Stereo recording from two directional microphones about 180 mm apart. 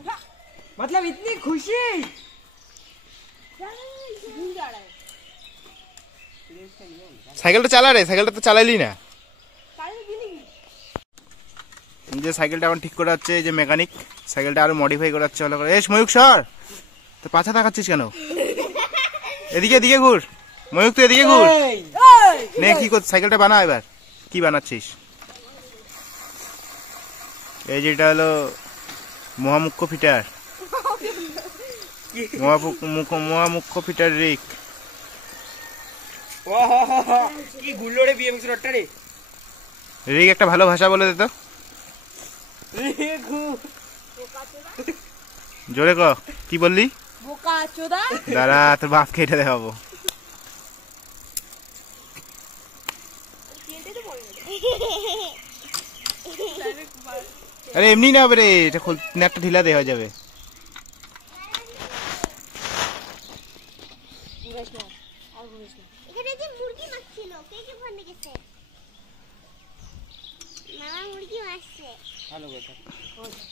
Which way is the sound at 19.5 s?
15° left (ahead or behind).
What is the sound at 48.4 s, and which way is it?
Speech, 15° left (ahead or behind).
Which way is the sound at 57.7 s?
25° left (ahead or behind).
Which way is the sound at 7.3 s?
Centre (ahead or behind).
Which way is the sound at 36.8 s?
55° right (ahead or behind).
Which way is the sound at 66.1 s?
90° right.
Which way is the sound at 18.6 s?
40° left (ahead or behind).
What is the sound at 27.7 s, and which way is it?
Speech, 15° left (ahead or behind).